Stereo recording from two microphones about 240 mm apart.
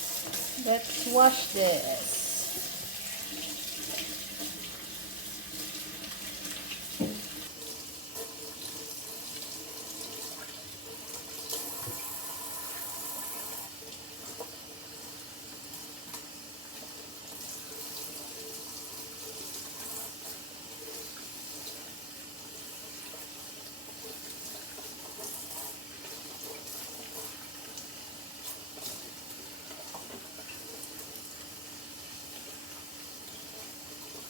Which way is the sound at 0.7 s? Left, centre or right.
Right.